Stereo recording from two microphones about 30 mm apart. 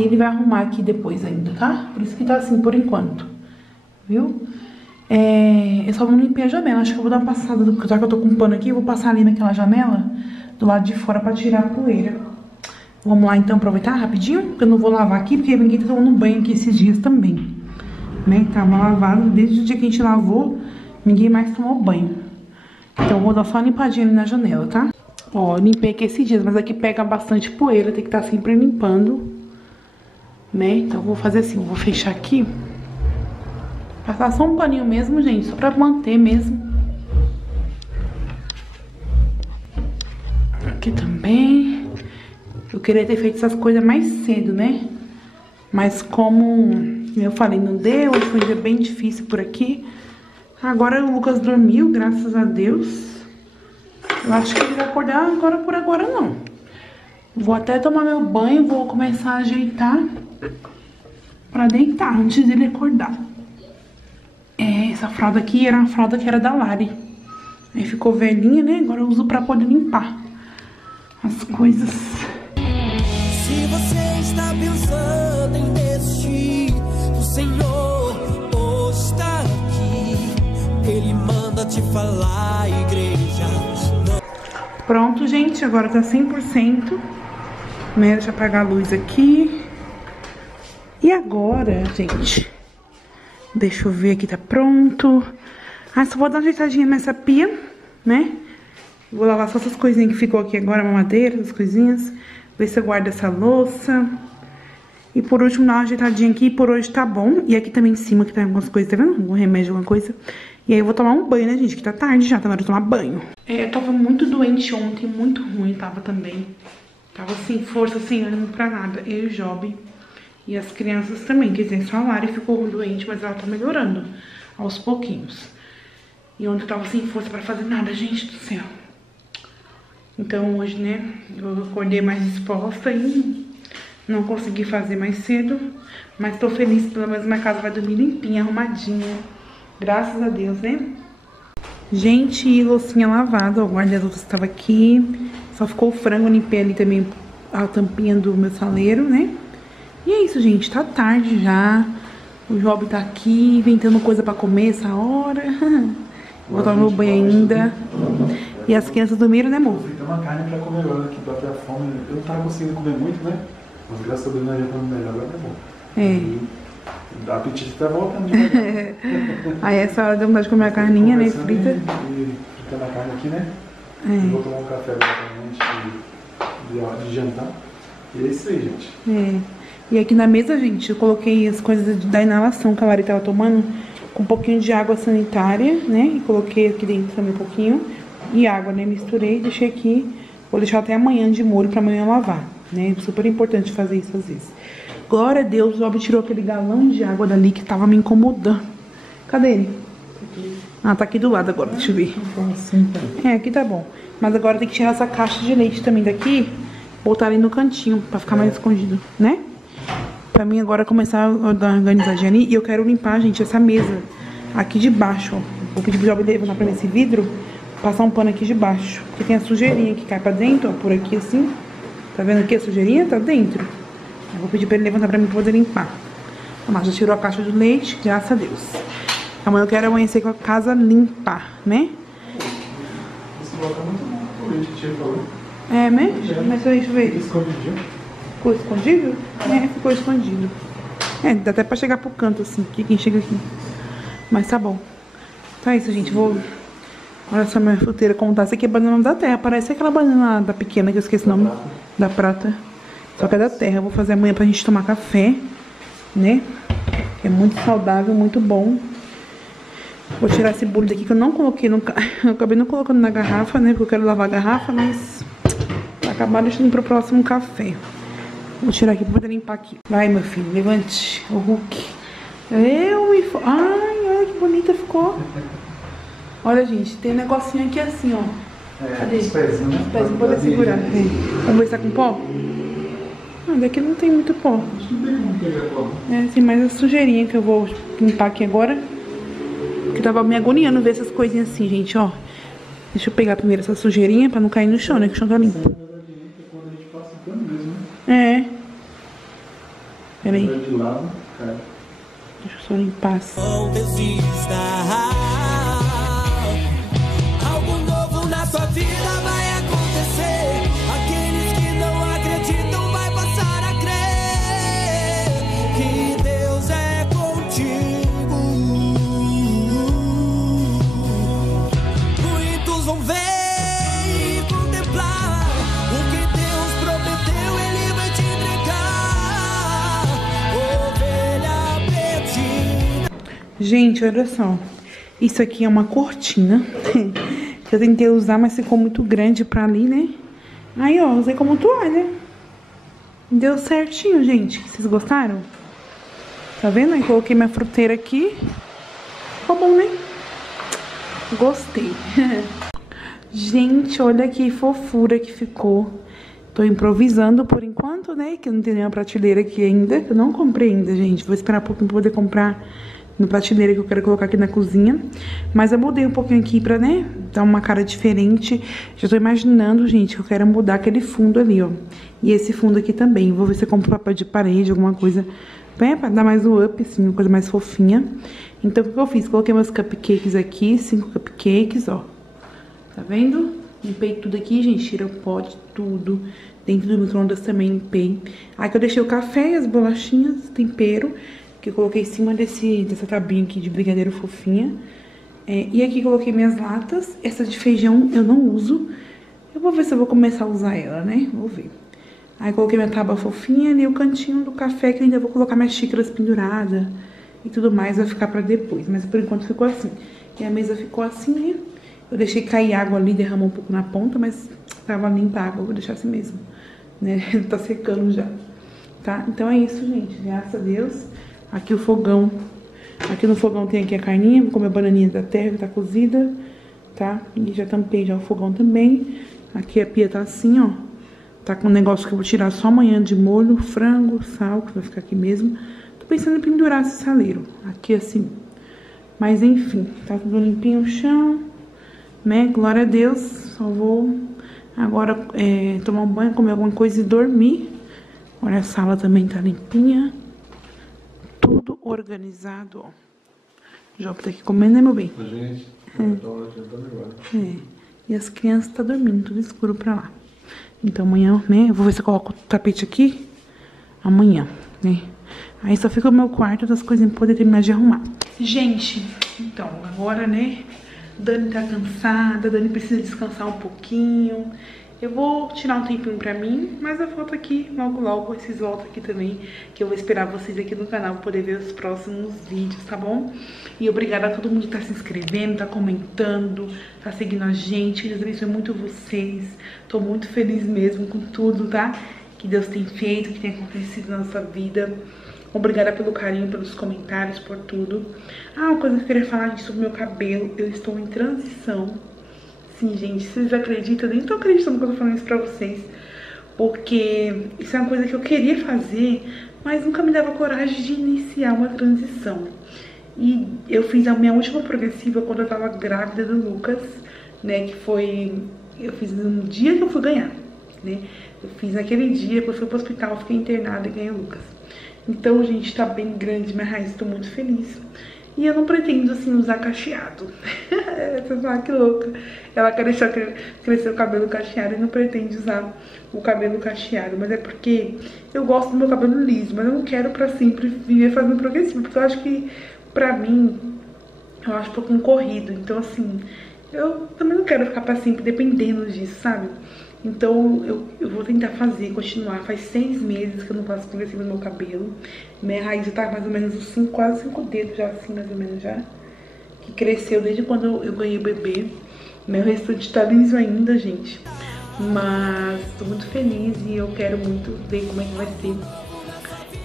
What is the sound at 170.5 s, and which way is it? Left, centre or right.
Speech, centre.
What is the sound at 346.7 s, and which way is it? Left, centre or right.
A woman's voice, centre.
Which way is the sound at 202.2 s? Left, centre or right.
Centre.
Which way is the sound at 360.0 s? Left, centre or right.
Right.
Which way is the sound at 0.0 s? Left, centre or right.
Centre.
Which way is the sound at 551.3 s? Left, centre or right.
Centre.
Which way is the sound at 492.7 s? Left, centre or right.
Centre.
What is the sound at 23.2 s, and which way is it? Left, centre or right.
A woman's voice, right.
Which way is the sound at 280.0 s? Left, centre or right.
Centre.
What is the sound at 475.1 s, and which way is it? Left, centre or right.
A woman's voice, centre.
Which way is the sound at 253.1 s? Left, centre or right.
Right.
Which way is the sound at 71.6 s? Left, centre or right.
Centre.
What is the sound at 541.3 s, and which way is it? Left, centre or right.
A woman's voice, centre.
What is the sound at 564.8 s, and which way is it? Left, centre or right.
Music, centre.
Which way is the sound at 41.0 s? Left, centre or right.
Centre.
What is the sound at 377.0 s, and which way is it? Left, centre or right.
Speech, right.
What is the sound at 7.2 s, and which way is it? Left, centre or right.
A woman's voice, right.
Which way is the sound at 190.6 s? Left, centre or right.
Centre.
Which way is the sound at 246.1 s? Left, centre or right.
Right.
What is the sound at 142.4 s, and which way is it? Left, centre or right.
Speech, centre.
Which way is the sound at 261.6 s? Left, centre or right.
Right.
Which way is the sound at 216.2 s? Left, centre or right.
Right.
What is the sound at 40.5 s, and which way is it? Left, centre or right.
Music, centre.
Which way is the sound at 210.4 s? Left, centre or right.
Right.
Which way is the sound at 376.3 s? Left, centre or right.
Right.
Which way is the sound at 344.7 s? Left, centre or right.
Right.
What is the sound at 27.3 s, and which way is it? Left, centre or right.
Speech, left.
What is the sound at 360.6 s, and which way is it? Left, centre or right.
Speech, right.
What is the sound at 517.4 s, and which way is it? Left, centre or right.
A woman's voice, centre.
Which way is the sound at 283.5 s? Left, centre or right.
Centre.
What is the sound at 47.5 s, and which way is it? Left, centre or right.
A woman's voice, centre.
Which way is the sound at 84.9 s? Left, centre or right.
Centre.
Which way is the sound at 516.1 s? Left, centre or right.
Centre.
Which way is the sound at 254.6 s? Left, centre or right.
Centre.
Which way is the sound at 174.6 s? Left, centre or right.
Centre.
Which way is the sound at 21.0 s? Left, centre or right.
Right.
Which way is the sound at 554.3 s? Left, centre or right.
Centre.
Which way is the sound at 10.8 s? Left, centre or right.
Right.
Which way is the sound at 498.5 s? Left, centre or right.
Centre.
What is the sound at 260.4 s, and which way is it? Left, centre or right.
A woman's voice, centre.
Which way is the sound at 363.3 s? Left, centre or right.
Centre.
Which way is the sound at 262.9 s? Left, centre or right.
Centre.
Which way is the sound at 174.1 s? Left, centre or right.
Right.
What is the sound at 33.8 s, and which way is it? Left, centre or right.
A woman's voice, centre.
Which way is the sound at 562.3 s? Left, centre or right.
Centre.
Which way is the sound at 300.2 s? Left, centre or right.
Centre.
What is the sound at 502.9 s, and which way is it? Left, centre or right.
A woman's voice, centre.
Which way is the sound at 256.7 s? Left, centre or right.
Centre.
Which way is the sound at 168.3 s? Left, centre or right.
Centre.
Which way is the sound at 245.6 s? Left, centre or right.
Right.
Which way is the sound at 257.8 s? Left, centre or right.
Right.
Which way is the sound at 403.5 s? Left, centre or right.
Centre.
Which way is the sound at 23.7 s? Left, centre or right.
Centre.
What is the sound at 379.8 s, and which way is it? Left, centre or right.
Speech, right.